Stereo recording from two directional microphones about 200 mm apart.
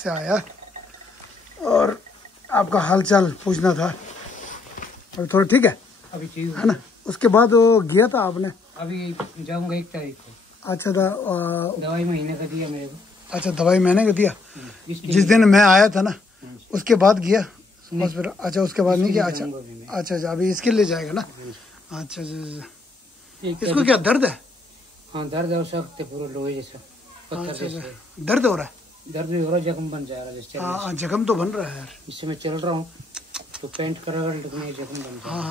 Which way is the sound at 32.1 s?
25° right (ahead or behind).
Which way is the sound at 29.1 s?
30° right (ahead or behind).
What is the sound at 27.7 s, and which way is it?
Speech, 5° right (ahead or behind).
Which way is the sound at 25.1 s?
25° right (ahead or behind).